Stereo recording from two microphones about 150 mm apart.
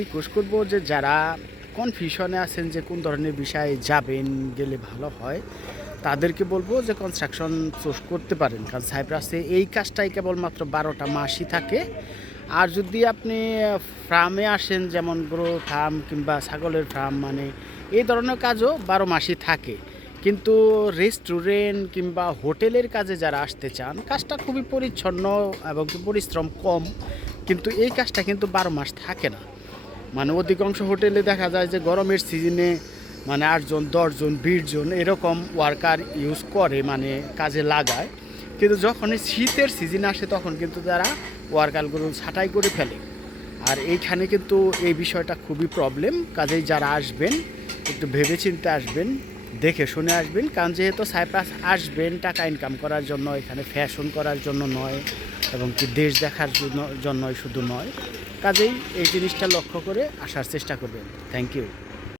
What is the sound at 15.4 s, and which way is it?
Speech, centre (ahead or behind).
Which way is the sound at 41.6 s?
Centre (ahead or behind).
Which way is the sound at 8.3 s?
5° right (ahead or behind).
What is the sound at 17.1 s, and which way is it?
Speech, 10° left (ahead or behind).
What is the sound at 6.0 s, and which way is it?
Speech, centre (ahead or behind).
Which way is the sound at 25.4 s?
5° left (ahead or behind).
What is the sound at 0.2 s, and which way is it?
Speech, 10° right (ahead or behind).